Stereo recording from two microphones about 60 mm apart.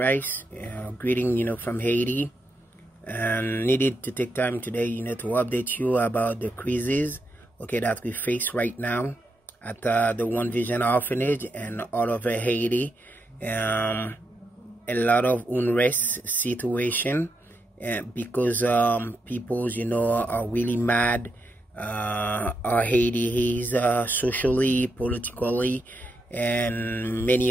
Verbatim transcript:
Rice, uh, greeting, you know, from Haiti, and needed to take time today, you know, to update you about the crisis, okay, that we face right now at uh, the One Vision Orphanage and all over Haiti. Um, a lot of unrest situation, uh, because um, people, you know, are really mad. Uh, our Haiti is uh, socially, politically, and many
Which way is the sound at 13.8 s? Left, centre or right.
Left.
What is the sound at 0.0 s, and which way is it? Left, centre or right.
Speech, left.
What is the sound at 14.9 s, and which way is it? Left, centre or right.
Mantra, left.